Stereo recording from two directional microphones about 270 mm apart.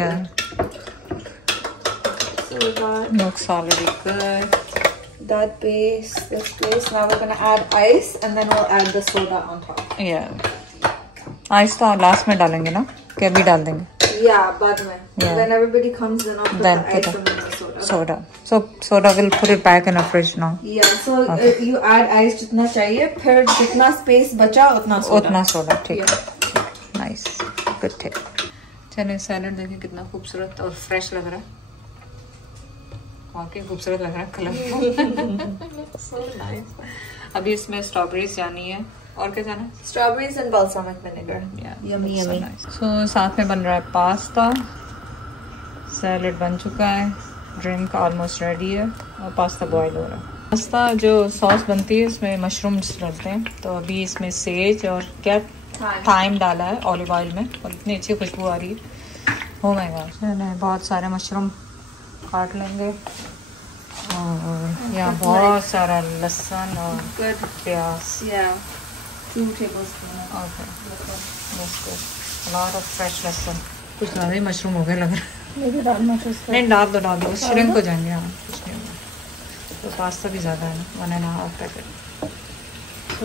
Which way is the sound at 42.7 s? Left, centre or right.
Centre.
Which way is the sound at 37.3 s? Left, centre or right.
Centre.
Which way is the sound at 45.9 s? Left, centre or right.
Centre.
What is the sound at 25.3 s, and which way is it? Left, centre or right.
Speech, centre.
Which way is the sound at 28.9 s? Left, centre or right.
Centre.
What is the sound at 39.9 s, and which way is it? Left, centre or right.
A woman's voice, right.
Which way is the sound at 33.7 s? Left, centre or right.
Centre.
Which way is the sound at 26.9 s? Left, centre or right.
Centre.